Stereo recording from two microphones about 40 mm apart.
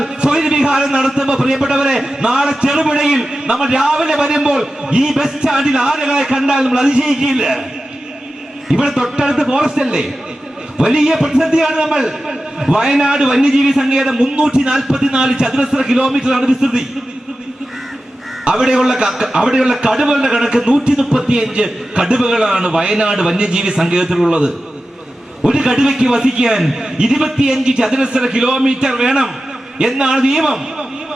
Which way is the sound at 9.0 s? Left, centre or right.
Centre.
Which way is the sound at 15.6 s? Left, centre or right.
Centre.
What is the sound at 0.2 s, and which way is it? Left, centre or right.
A man's voice, centre.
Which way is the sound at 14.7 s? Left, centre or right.
Centre.